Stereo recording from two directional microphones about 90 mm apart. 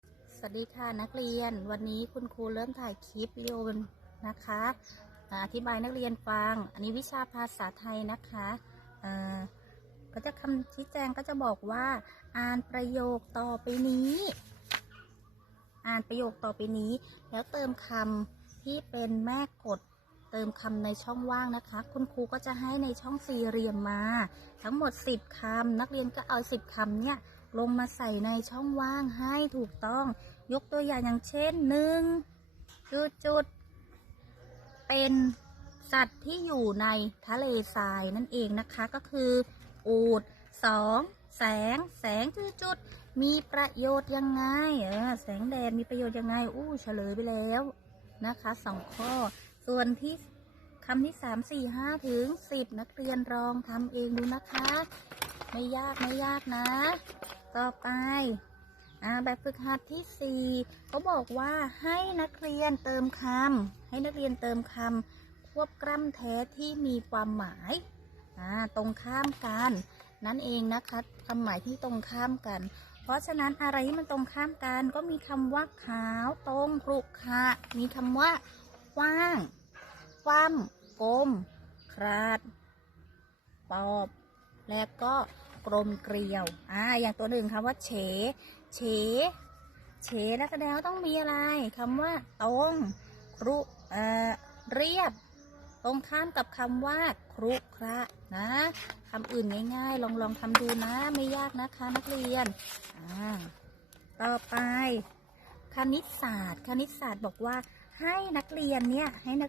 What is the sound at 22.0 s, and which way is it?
A woman's voice, 35° left (ahead or behind).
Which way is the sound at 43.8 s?
40° left (ahead or behind).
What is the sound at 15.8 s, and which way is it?
Speech, 30° left (ahead or behind).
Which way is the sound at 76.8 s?
50° left (ahead or behind).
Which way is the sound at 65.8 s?
35° left (ahead or behind).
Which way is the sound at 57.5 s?
35° left (ahead or behind).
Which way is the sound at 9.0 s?
30° left (ahead or behind).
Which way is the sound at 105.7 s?
45° left (ahead or behind).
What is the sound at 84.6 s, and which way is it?
A woman's voice, 50° left (ahead or behind).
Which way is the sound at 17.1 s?
45° left (ahead or behind).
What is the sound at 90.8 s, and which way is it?
A woman's voice, 45° left (ahead or behind).